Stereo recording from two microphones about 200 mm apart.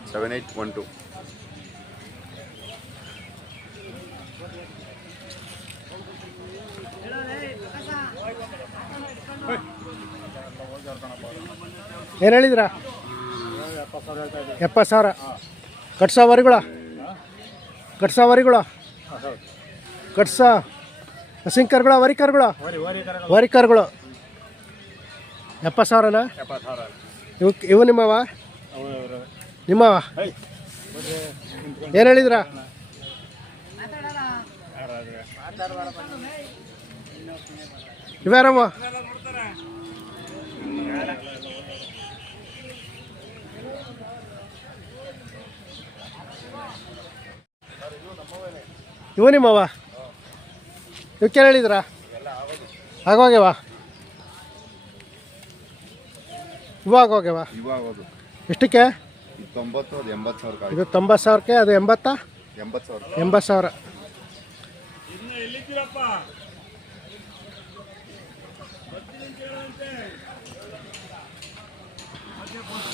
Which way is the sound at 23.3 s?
5° left (ahead or behind).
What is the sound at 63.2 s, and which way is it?
Speech, 5° left (ahead or behind).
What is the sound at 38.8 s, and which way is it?
Speech, 45° left (ahead or behind).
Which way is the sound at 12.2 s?
10° left (ahead or behind).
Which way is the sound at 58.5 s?
5° left (ahead or behind).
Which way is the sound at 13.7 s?
25° left (ahead or behind).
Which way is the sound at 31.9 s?
Centre (ahead or behind).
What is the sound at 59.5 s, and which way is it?
Speech, 60° right (ahead or behind).